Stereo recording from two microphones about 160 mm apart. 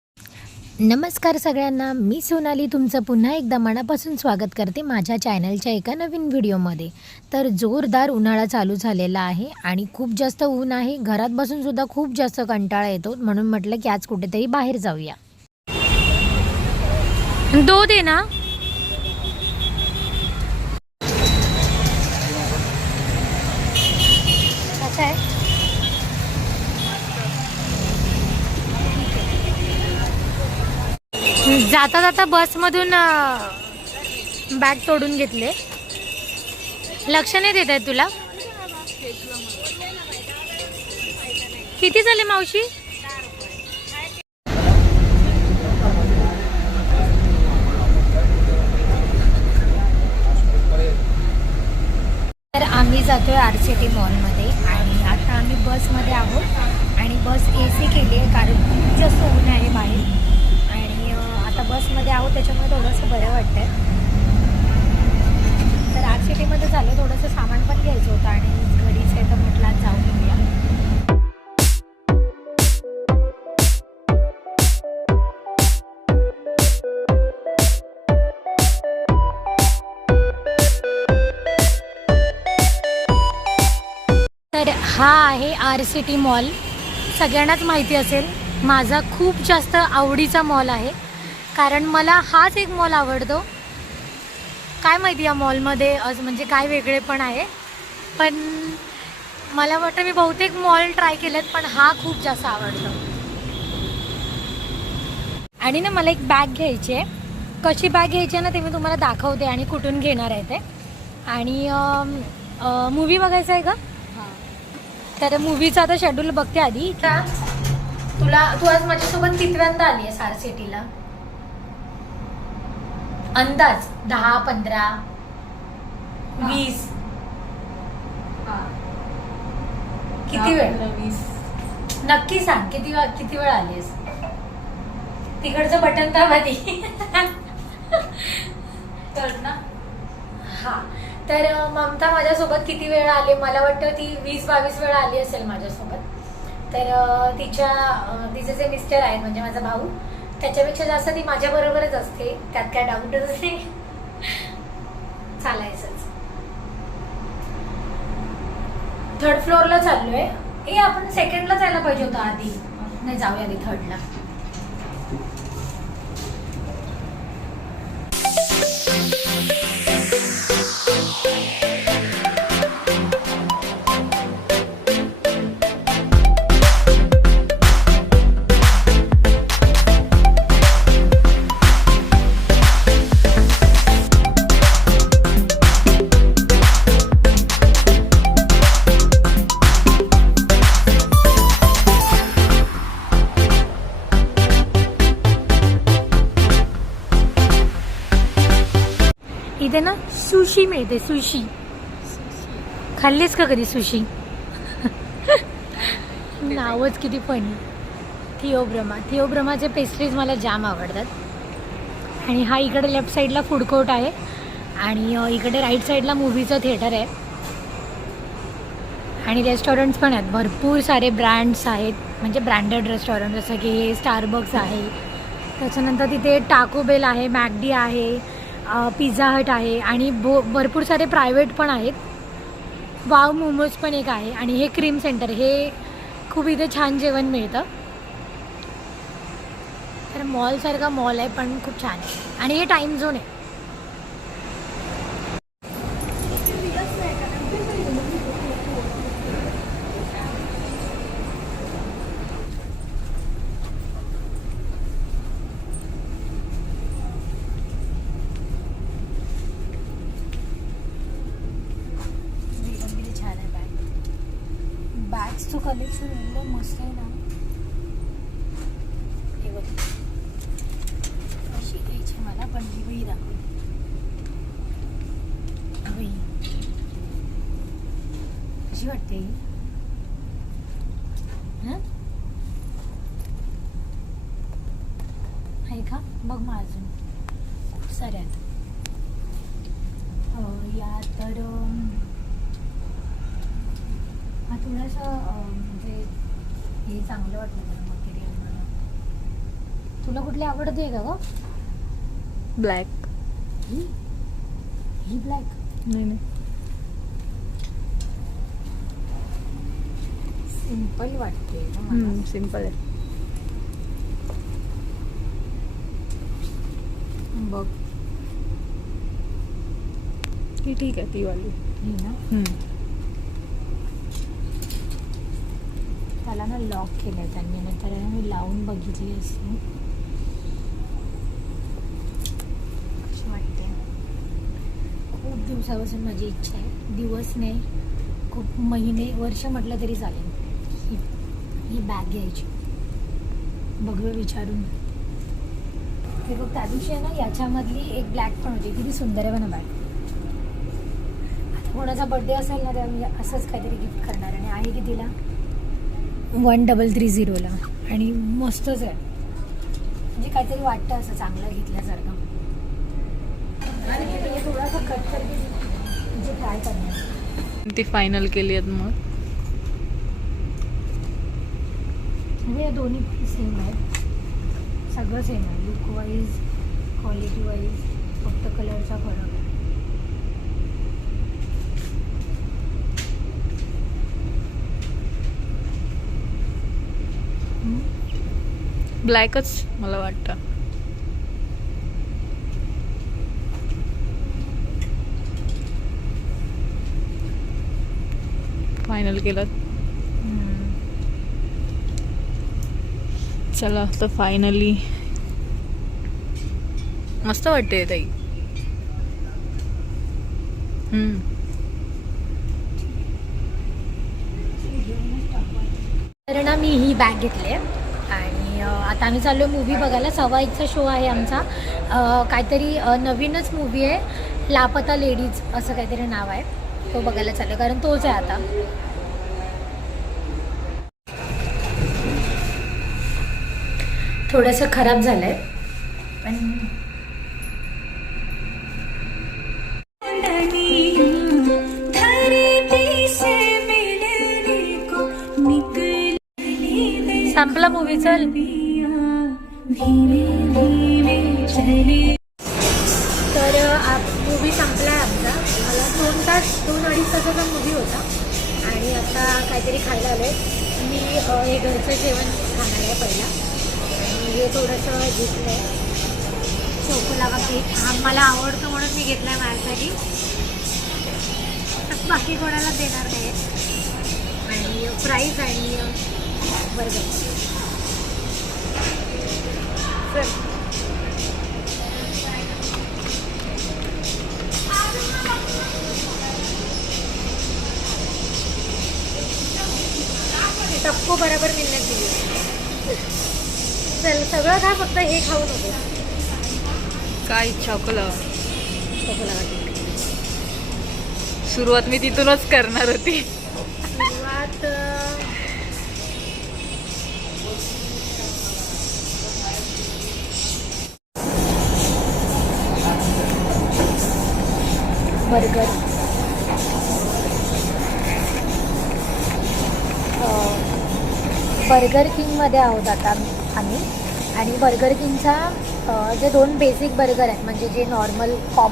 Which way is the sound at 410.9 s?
10° left (ahead or behind).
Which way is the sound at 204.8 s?
15° left (ahead or behind).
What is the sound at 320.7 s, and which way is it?
Speech, 35° left (ahead or behind).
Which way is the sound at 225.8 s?
15° left (ahead or behind).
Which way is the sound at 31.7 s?
5° left (ahead or behind).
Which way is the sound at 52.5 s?
5° left (ahead or behind).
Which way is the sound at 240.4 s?
5° right (ahead or behind).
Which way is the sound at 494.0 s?
5° left (ahead or behind).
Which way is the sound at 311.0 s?
25° left (ahead or behind).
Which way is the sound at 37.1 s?
Centre (ahead or behind).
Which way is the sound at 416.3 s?
Centre (ahead or behind).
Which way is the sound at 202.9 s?
15° left (ahead or behind).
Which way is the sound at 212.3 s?
10° left (ahead or behind).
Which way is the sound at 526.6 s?
Centre (ahead or behind).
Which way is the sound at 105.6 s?
5° right (ahead or behind).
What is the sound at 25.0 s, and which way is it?
Vehicle, 5° right (ahead or behind).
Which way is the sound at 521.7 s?
Centre (ahead or behind).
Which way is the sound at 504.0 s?
10° left (ahead or behind).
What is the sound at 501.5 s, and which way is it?
Speech, 5° left (ahead or behind).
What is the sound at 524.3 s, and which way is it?
A woman's voice, centre (ahead or behind).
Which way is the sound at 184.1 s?
Centre (ahead or behind).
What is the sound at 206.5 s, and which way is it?
Speech, 5° right (ahead or behind).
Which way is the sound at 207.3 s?
Centre (ahead or behind).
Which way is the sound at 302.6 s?
20° left (ahead or behind).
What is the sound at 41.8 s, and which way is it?
Speech, 5° left (ahead or behind).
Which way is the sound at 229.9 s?
5° left (ahead or behind).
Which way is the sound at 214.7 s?
10° right (ahead or behind).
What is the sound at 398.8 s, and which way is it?
Speech, 25° left (ahead or behind).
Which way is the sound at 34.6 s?
Centre (ahead or behind).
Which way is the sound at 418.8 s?
Centre (ahead or behind).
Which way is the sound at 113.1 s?
15° right (ahead or behind).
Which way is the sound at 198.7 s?
Centre (ahead or behind).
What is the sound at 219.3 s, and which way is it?
Speech, 5° left (ahead or behind).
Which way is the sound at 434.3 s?
Centre (ahead or behind).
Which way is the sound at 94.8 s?
Centre (ahead or behind).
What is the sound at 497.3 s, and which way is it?
Speech, 5° left (ahead or behind).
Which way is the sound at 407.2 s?
10° left (ahead or behind).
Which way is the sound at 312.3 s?
20° left (ahead or behind).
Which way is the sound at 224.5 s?
10° right (ahead or behind).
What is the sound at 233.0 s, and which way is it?
A woman's voice, centre (ahead or behind).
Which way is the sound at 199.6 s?
15° left (ahead or behind).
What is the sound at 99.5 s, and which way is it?
Speech, centre (ahead or behind).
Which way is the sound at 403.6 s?
40° left (ahead or behind).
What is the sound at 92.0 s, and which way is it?
Speech, centre (ahead or behind).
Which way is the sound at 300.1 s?
20° left (ahead or behind).